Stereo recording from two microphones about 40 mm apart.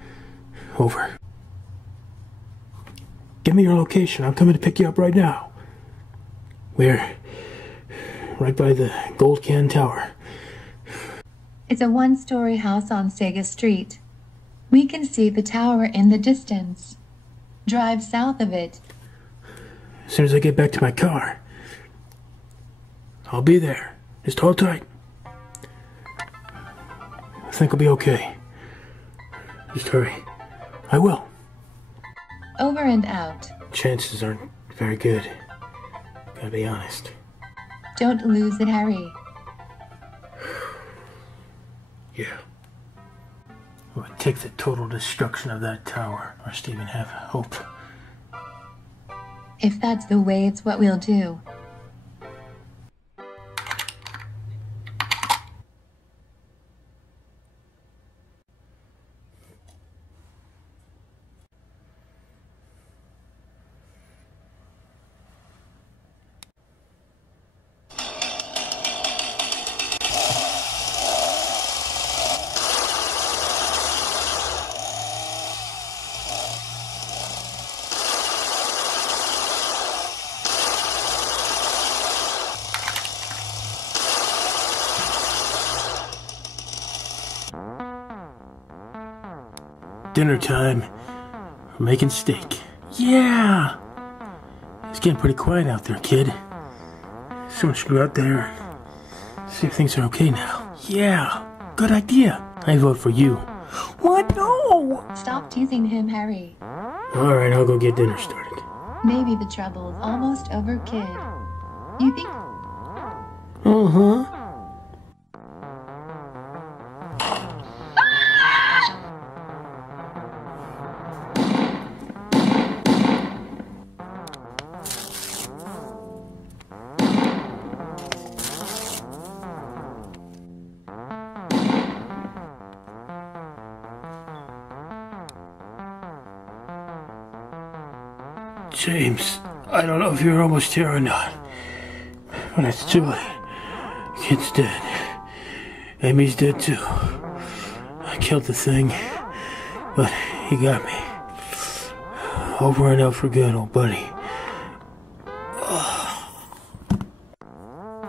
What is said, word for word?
Over. Give me your location. I'm coming to pick you up right now. We're right by the Gold Can Tower. It's a one-story house on Sega Street. We can see the tower in the distance. Drive south of it. As soon as I get back to my car, I'll be there. Just hold tight. I think I'll be okay. Just hurry. I will. Over and out. Chances aren't very good. Gotta be honest. Don't lose it, Harry. Yeah. It would take the total destruction of that tower for us to even have hope. If that's the way, it's what we'll do. Dinner time. We're making steak. Yeah! It's getting pretty quiet out there, kid. Someone should go out there and see if things are okay now. Yeah! Good idea. I vote for you. What? No! Stop teasing him, Harry. Alright, I'll go get dinner started. Maybe the trouble's almost over, kid. You think? Uh-huh. James, I don't know if you're almost here or not, but it's too late. Kid's dead. Amy's dead too. I killed the thing, but he got me. Over and out for good, old buddy.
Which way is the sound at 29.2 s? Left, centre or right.
Centre.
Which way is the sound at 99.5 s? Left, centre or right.
Centre.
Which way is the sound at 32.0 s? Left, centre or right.
Centre.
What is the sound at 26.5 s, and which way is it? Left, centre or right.
Music, centre.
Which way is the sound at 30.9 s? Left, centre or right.
Centre.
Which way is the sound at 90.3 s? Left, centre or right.
Centre.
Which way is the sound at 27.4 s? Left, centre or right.
Centre.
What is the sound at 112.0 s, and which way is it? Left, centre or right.
Speech, centre.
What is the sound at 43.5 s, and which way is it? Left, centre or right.
Speech, centre.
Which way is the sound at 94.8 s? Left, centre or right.
Centre.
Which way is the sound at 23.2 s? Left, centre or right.
Centre.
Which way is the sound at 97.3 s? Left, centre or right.
Centre.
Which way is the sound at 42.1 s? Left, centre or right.
Centre.